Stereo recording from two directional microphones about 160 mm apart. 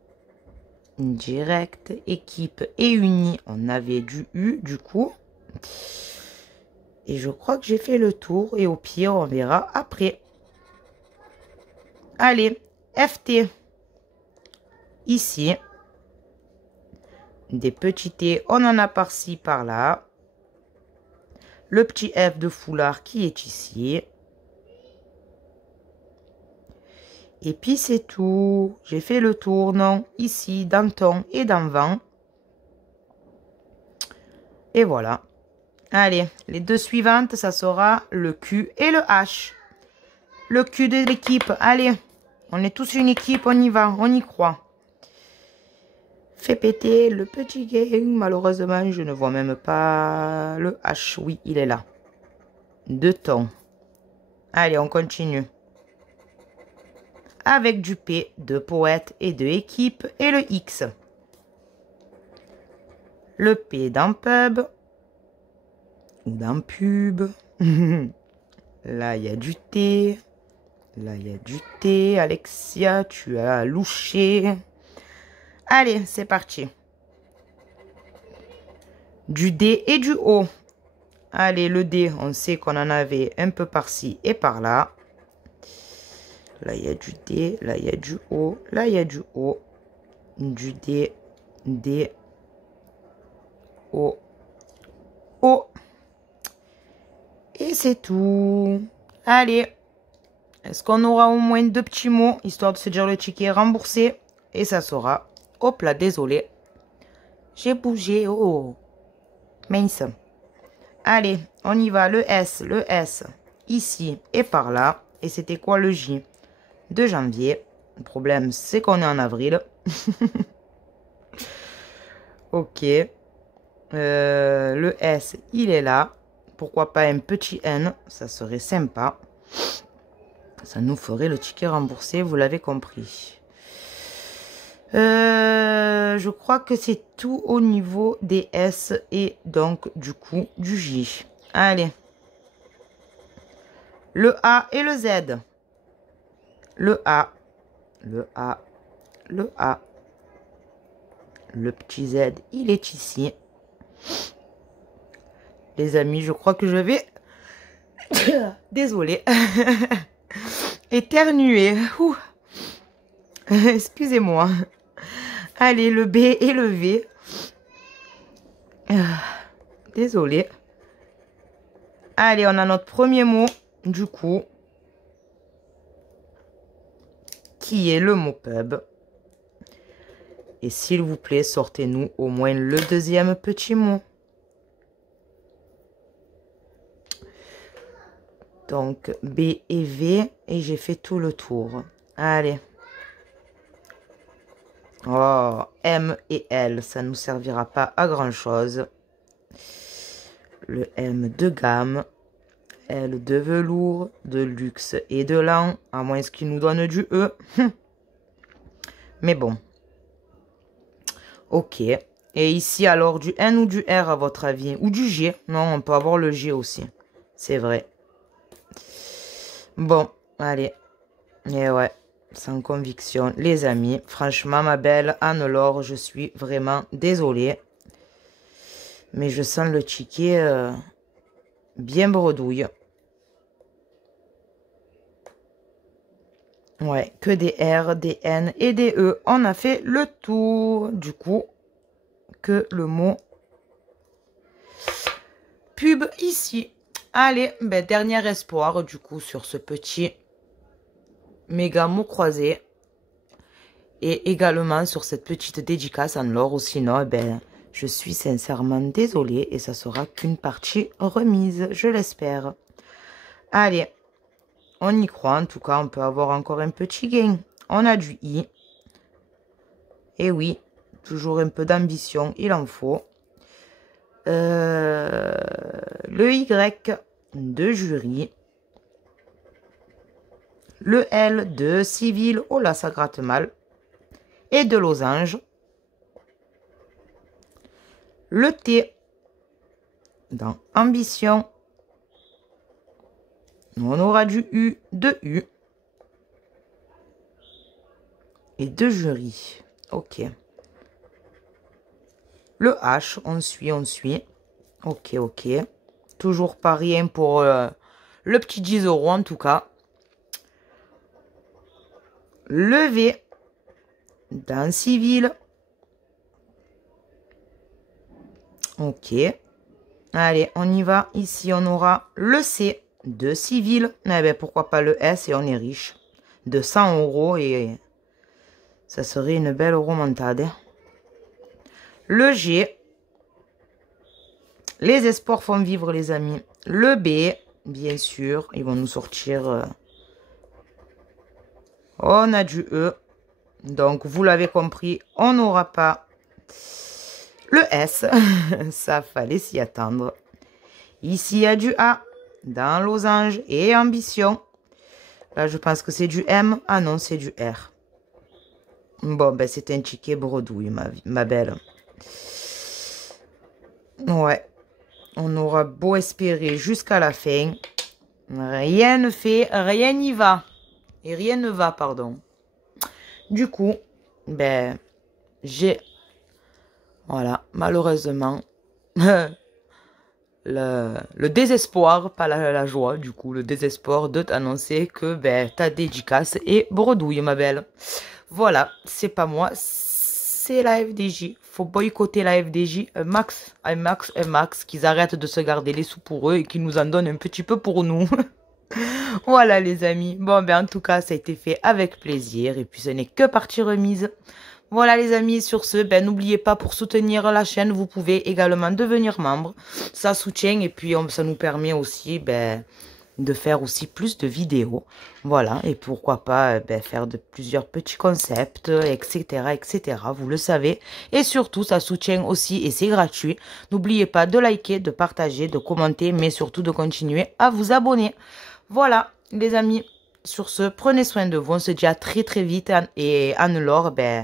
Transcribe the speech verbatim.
Direct, équipe et unie, on avait du U du coup. Et je crois que j'ai fait le tour. Et au pire, on verra après. Allez, F T. Ici. Des petits T, on en a par-ci, par-là. Le petit F de foulard qui est ici. Et puis c'est tout. J'ai fait le tour, non? Ici, dans ton et dans vent. Et voilà. Allez, les deux suivantes, ça sera le Q et le H. Le Q de l'équipe, allez. On est tous une équipe, on y va, on y croit. Fait péter le petit gang. Malheureusement, je ne vois même pas le H. Oui, il est là. Deux tons. Allez, on continue. Avec du P, de poète et de équipe. Et le X. Le P dans pub. Ou dans pub. Là, il y a du T. Là, il y a du T. Alexia, tu as louché. Allez, c'est parti. Du D et du O. Allez, le D, on sait qu'on en avait un peu par-ci et par-là. Là, il y a du D. Là, il y a du O. Là, il y a du O. Du D. D. O. O. Et c'est tout. Allez. Est-ce qu'on aura au moins deux petits mots, histoire de se dire le ticket remboursé? Et ça sera... Hop là, désolé. J'ai bougé. Oh. Mince. Allez, on y va. Le S. Le S. Ici et par là. Et c'était quoi le J? De janvier. Le problème, c'est qu'on est en avril. Ok. Euh, le S, il est là. Pourquoi pas un petit N? Ça serait sympa. Ça nous ferait le ticket remboursé, vous l'avez compris. Euh, je crois que c'est tout au niveau des S et donc du coup du J. Allez. Le A et le Z. Le A. Le A. Le A. Le petit Z, il est ici. Les amis, je crois que je vais... Désolée. Éternuer. Excusez-moi. Allez, le B et le V. Désolée. Allez, on a notre premier mot, du coup. Qui est le mot pub. Et s'il vous plaît, sortez-nous au moins le deuxième petit mot. Donc, B et V. Et j'ai fait tout le tour. Allez. Oh, M et L, ça ne nous servira pas à grand chose. Le M de gamme, L de velours, de luxe et de lent, à moins qu'il nous donne du E. Mais bon. Ok. Et ici, alors, du N ou du R à votre avis? Ou du G? Non, on peut avoir le G aussi. C'est vrai. Bon, allez. Et ouais. Sans conviction, les amis. Franchement, ma belle Anne-Laure, je suis vraiment désolée. Mais je sens le ticket euh, bien bredouille. Ouais, que des R, des N et des E. On a fait le tour. Du coup, que le mot pub ici. Allez, ben, dernier espoir du coup sur ce petit méga mot croisé. Et également sur cette petite dédicace en l'or. Ou sinon, ben, je suis sincèrement désolée. Et ça sera qu'une partie remise, je l'espère. Allez. On y croit, en tout cas, on peut avoir encore un petit gain. On a du I. Et oui, toujours un peu d'ambition, il en faut. Euh, le Y de jury. Le L de civil. Oh là, ça gratte mal. Et de losange. Le T dans ambition. On aura du U de U. Et de jury. Ok. Le H, on suit, on suit. Ok, ok. Toujours pas rien pour euh, le petit dix euros en tout cas. Le V dans civil. Ok. Allez, on y va. Ici, on aura le C de civil. Eh ben, pourquoi pas le S et on est riche. De cent euros et ça serait une belle remontade. Le G. Les espoirs font vivre les amis. Le B, bien sûr. Ils vont nous sortir. Euh... On a du E. Donc, vous l'avez compris, on n'aura pas le S. Ça, fallait s'y attendre. Ici, il y a du A dans losange et ambition. Là, je pense que c'est du M. Ah non, c'est du R. Bon, ben, c'est un ticket bredouille, ma, ma belle. Ouais. On aura beau espérer jusqu'à la fin. Rien ne fait, rien n'y va. Et rien ne va, pardon. Du coup, ben, j'ai... Voilà, malheureusement, le, le désespoir, pas la, la joie, du coup, le désespoir de t'annoncer que ben, ta dédicace est bredouille, ma belle. Voilà, c'est pas moi, c'est la F D J. Faut boycotter la F D J, un max, un max, un max, qu'ils arrêtent de se garder les sous pour eux et qu'ils nous en donnent un petit peu pour nous. Voilà les amis, bon ben en tout cas ça a été fait avec plaisir et puis ce n'est que partie remise. Voilà les amis, sur ce, ben n'oubliez pas pour soutenir la chaîne, vous pouvez également devenir membre. Ça soutient et puis on, ça nous permet aussi ben, de faire aussi plus de vidéos. Voilà, et pourquoi pas ben, faire de plusieurs petits concepts, et cetera, et cetera. Vous le savez. Et surtout, ça soutient aussi et c'est gratuit. N'oubliez pas de liker, de partager, de commenter, mais surtout de continuer à vous abonner. Voilà les amis, sur ce, prenez soin de vous. On se dit à très très vite et Anne-Laure, ben...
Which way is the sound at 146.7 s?
15° right (ahead or behind).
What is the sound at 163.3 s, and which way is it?
Speech, 10° right (ahead or behind).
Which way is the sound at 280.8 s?
15° right (ahead or behind).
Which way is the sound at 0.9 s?
20° right (ahead or behind).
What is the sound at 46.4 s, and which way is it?
Speech, 15° right (ahead or behind).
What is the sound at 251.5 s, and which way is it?
Speech, 5° right (ahead or behind).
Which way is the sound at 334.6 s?
15° right (ahead or behind).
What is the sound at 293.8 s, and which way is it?
Speech, 20° right (ahead or behind).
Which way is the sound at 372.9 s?
15° right (ahead or behind).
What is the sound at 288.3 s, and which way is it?
Speech, 20° right (ahead or behind).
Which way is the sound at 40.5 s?
15° right (ahead or behind).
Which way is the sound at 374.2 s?
Centre (ahead or behind).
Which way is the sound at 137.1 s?
20° right (ahead or behind).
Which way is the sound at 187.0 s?
10° right (ahead or behind).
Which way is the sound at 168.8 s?
15° right (ahead or behind).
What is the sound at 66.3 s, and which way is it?
Speech, 20° right (ahead or behind).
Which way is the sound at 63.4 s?
15° right (ahead or behind).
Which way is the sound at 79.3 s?
10° right (ahead or behind).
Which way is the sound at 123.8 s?
15° right (ahead or behind).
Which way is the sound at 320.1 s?
20° right (ahead or behind).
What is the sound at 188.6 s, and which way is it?
Speech, 15° right (ahead or behind).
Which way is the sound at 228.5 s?
15° right (ahead or behind).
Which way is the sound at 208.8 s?
15° right (ahead or behind).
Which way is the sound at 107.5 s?
5° right (ahead or behind).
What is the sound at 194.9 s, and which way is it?
Speech, 15° right (ahead or behind).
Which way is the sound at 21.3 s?
15° right (ahead or behind).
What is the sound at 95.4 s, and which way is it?
Speech, 15° right (ahead or behind).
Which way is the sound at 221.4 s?
20° right (ahead or behind).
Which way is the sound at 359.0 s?
20° right (ahead or behind).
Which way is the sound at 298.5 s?
15° right (ahead or behind).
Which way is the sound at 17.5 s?
15° right (ahead or behind).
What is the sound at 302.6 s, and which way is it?
Speech, 20° right (ahead or behind).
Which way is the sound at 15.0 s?
15° right (ahead or behind).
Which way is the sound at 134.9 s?
15° right (ahead or behind).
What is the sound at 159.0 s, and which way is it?
Speech, 5° right (ahead or behind).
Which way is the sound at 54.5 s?
15° right (ahead or behind).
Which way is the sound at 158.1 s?
35° right (ahead or behind).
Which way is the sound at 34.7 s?
15° right (ahead or behind).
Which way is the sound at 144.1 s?
15° right (ahead or behind).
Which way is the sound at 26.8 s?
15° right (ahead or behind).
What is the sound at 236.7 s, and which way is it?
Speech, 15° right (ahead or behind).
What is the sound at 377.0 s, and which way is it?
Speech, 5° right (ahead or behind).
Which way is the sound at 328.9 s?
15° right (ahead or behind).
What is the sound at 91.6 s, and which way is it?
Speech, 15° right (ahead or behind).